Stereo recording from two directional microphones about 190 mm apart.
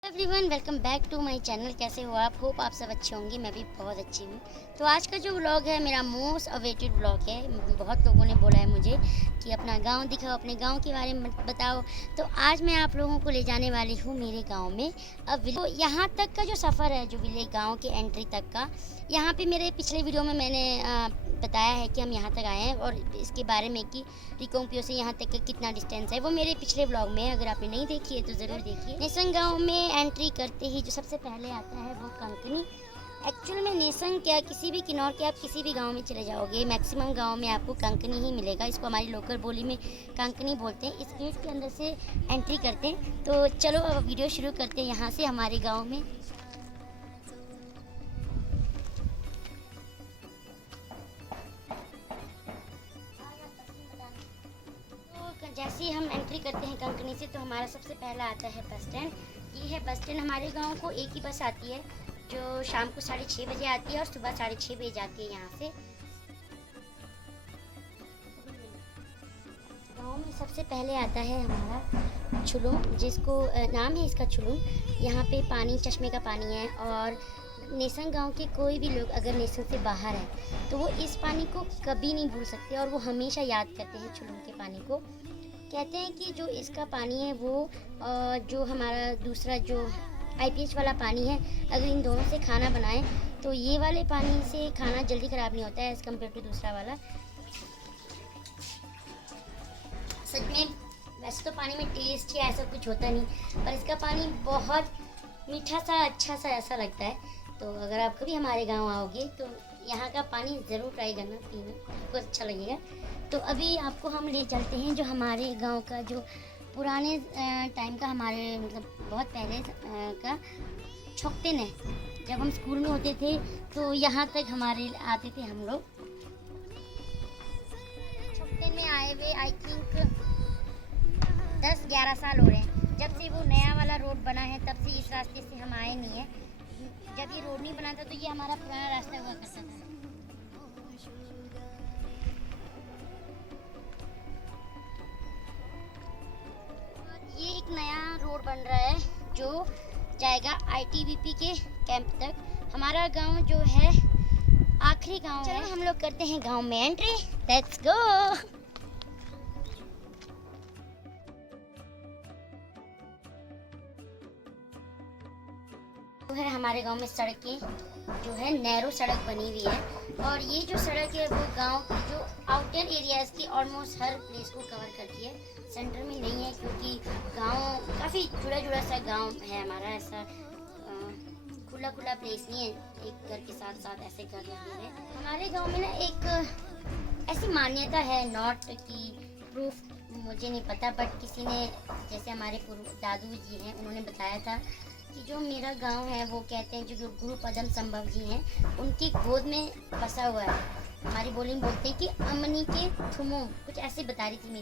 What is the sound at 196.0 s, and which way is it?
A child's voice, centre (ahead or behind).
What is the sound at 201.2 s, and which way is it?
A child's voice, centre (ahead or behind).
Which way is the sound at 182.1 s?
Centre (ahead or behind).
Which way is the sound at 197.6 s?
Centre (ahead or behind).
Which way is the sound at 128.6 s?
15° left (ahead or behind).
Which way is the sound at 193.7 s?
Centre (ahead or behind).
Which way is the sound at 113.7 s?
5° right (ahead or behind).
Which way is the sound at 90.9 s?
Centre (ahead or behind).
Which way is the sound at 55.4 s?
Centre (ahead or behind).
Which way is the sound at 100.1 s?
5° right (ahead or behind).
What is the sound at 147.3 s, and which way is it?
Child singing, centre (ahead or behind).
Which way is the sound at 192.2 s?
Centre (ahead or behind).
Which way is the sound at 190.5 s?
Centre (ahead or behind).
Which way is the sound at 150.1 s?
5° right (ahead or behind).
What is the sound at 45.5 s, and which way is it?
A woman's voice, 5° right (ahead or behind).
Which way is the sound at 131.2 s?
15° left (ahead or behind).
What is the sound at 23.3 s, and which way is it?
A child's voice, centre (ahead or behind).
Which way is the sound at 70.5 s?
Centre (ahead or behind).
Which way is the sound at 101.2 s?
Centre (ahead or behind).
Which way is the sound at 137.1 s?
15° left (ahead or behind).